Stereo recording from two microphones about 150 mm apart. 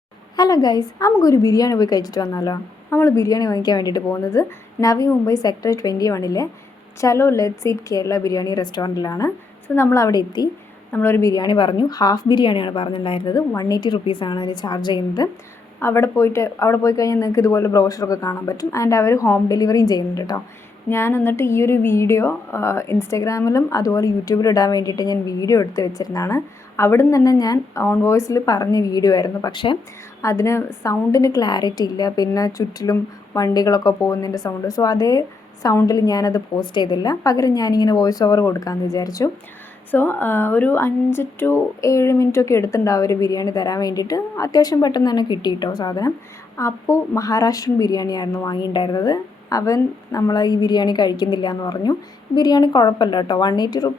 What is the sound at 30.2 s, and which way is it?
A woman's voice, 20° left (ahead or behind).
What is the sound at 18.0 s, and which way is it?
A woman's voice, 20° left (ahead or behind).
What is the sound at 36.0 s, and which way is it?
A woman's voice, 25° left (ahead or behind).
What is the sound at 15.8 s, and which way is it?
Speech, 20° left (ahead or behind).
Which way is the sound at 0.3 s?
25° left (ahead or behind).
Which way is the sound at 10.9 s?
15° left (ahead or behind).